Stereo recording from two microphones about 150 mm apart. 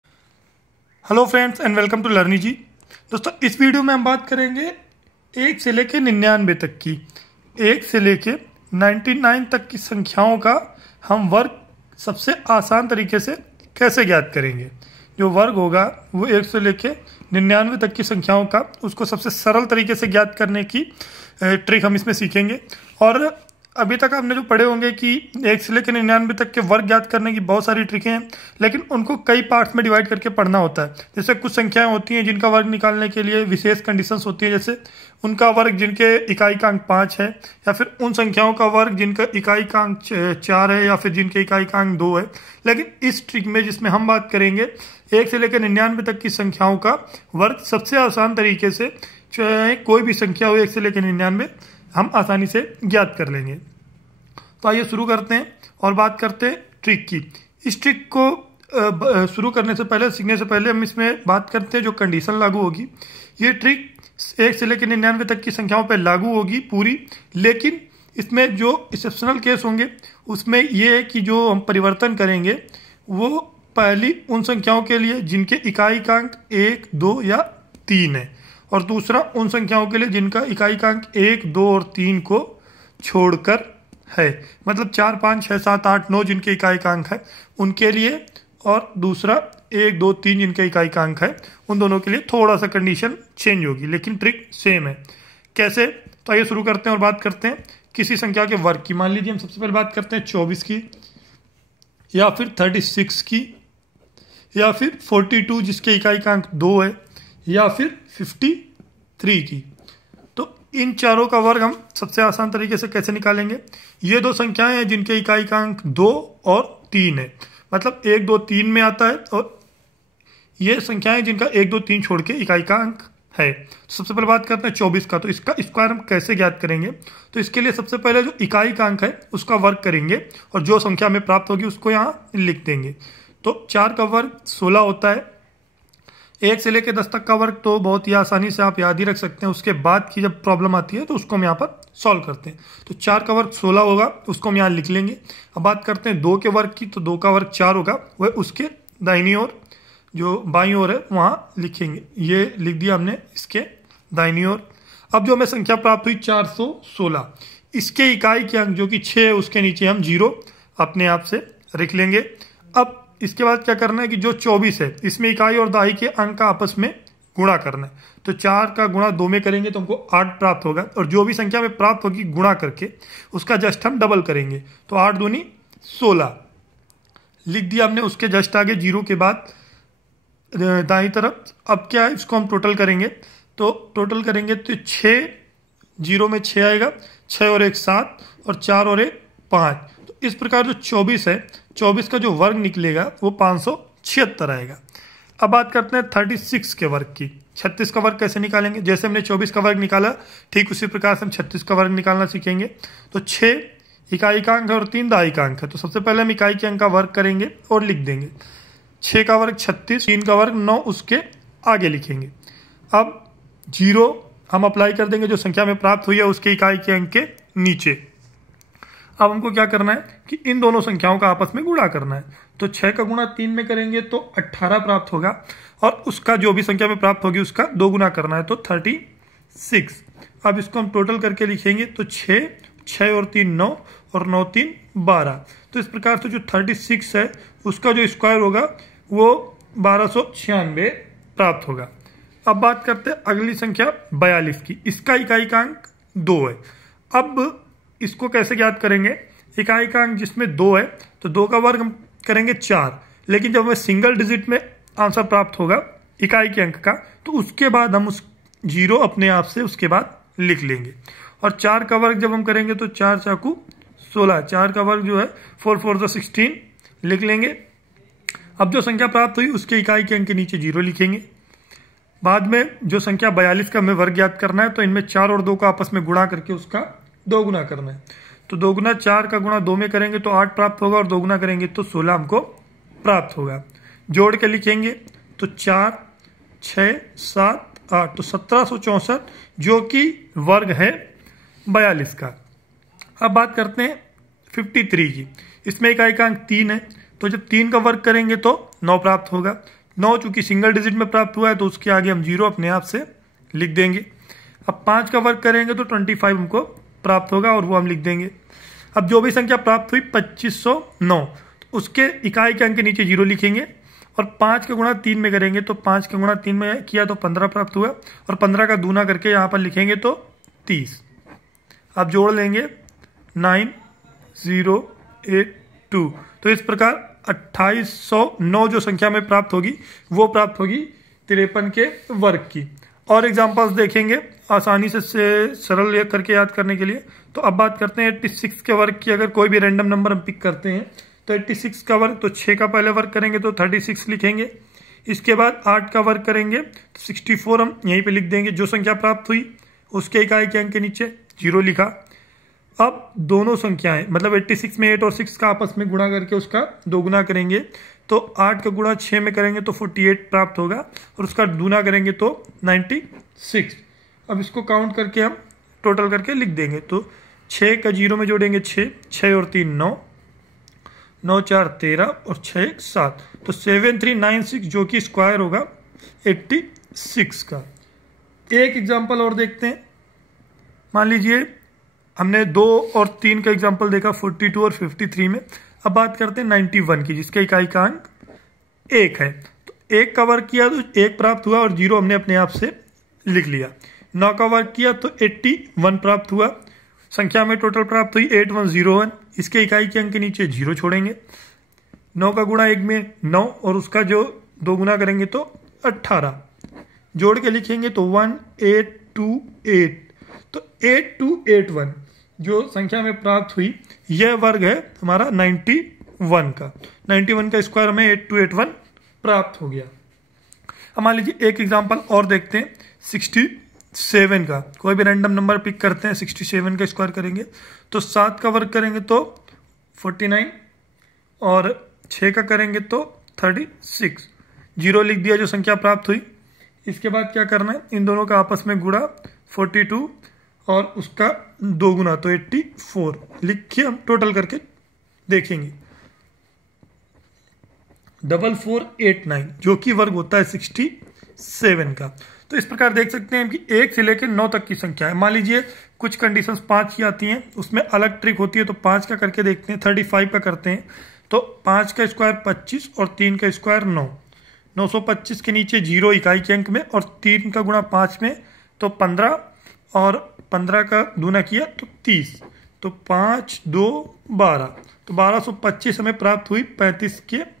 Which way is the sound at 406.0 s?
25° right (ahead or behind).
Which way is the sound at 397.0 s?
10° right (ahead or behind).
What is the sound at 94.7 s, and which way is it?
Speech, 25° right (ahead or behind).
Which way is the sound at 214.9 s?
15° right (ahead or behind).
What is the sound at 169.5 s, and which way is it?
Speech, 30° right (ahead or behind).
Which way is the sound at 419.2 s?
30° right (ahead or behind).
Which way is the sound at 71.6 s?
20° right (ahead or behind).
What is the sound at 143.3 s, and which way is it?
Speech, 10° right (ahead or behind).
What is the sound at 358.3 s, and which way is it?
Speech, 20° right (ahead or behind).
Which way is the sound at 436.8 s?
30° right (ahead or behind).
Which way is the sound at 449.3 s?
20° right (ahead or behind).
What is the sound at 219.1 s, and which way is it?
Speech, 10° right (ahead or behind).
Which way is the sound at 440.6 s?
30° right (ahead or behind).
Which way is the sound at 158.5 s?
20° right (ahead or behind).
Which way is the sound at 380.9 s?
10° right (ahead or behind).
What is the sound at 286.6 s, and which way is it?
Speech, 20° right (ahead or behind).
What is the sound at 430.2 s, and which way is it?
Speech, 25° right (ahead or behind).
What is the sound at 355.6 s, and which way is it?
Speech, 30° right (ahead or behind).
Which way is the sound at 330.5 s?
20° right (ahead or behind).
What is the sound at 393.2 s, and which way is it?
Speech, 15° right (ahead or behind).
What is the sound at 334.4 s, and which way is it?
Speech, 10° right (ahead or behind).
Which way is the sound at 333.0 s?
Centre (ahead or behind).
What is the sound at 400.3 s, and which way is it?
Speech, 5° right (ahead or behind).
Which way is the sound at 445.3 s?
25° right (ahead or behind).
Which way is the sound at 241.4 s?
10° right (ahead or behind).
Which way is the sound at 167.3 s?
10° right (ahead or behind).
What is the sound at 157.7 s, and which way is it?
Speech, 5° right (ahead or behind).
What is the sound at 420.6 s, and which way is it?
Speech, 15° right (ahead or behind).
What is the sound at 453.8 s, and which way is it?
Speech, 10° right (ahead or behind).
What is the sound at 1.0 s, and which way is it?
Speech, 5° right (ahead or behind).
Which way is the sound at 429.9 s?
10° right (ahead or behind).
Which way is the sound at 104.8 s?
25° right (ahead or behind).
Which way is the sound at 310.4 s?
5° right (ahead or behind).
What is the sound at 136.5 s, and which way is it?
Speech, 15° right (ahead or behind).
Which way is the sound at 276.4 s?
25° right (ahead or behind).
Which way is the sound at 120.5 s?
15° right (ahead or behind).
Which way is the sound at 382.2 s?
10° right (ahead or behind).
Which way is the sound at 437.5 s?
15° right (ahead or behind).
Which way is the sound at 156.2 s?
30° right (ahead or behind).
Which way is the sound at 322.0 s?
10° right (ahead or behind).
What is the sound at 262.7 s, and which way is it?
Speech, 15° right (ahead or behind).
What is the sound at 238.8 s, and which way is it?
Speech, 20° right (ahead or behind).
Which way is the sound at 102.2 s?
20° right (ahead or behind).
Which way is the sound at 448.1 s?
35° right (ahead or behind).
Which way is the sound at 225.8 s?
Centre (ahead or behind).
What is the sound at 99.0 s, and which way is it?
A man's voice, 30° right (ahead or behind).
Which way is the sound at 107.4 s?
30° right (ahead or behind).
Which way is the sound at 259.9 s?
10° right (ahead or behind).